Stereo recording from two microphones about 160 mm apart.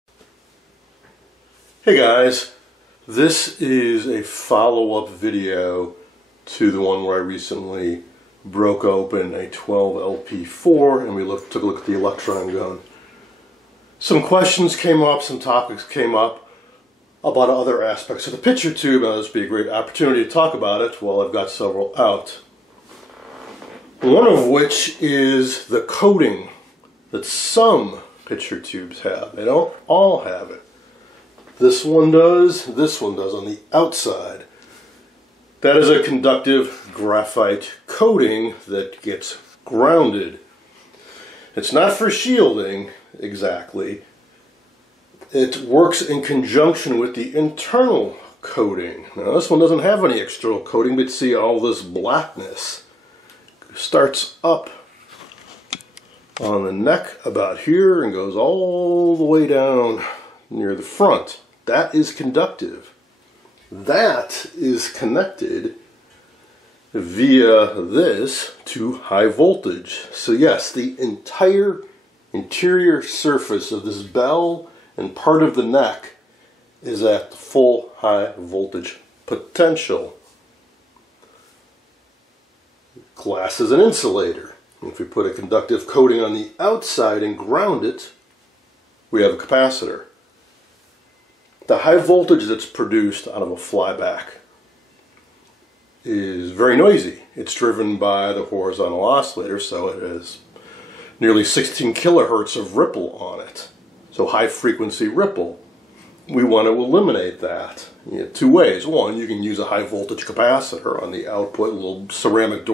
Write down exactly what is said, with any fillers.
Hey guys, this is a follow-up video to the one where I recently broke open a twelve L P four and we looked, took a look at the Electron gun. Some questions came up, some topics came up about other aspects of the picture tube, and this would be a great opportunity to talk about it while I've got several out. One of which is the coating that some picture tubes have. They don't all have it. This one does, this one does on the outside. That is a conductive graphite coating that gets grounded. It's not for shielding exactly. It works in conjunction with the internal coating. Now this one doesn't have any external coating, but see all this blackness starts up on the neck about here and goes all the way down near the front. That is conductive. That is connected via this to high voltage. So yes, the entire interior surface of this bell and part of the neck is at full high voltage potential. Glass is an insulator. If we put a conductive coating on the outside and ground it, we have a capacitor. The high voltage that's produced out of a flyback is very noisy. It's driven by the horizontal oscillator, so it has nearly sixteen kilohertz of ripple on it. So high frequency ripple. We want to eliminate that. You have two ways. One, you can use a high voltage capacitor on the output, a little ceramic door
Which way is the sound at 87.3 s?
15° left (ahead or behind).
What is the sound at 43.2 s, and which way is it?
Speech, 20° left (ahead or behind).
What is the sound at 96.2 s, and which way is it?
Speech, 20° left (ahead or behind).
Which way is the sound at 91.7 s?
20° left (ahead or behind).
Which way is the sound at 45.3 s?
20° left (ahead or behind).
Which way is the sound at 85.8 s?
20° left (ahead or behind).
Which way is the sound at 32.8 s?
20° left (ahead or behind).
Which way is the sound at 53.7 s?
15° left (ahead or behind).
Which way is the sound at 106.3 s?
15° left (ahead or behind).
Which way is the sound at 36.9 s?
25° left (ahead or behind).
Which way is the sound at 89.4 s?
20° left (ahead or behind).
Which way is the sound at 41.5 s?
20° left (ahead or behind).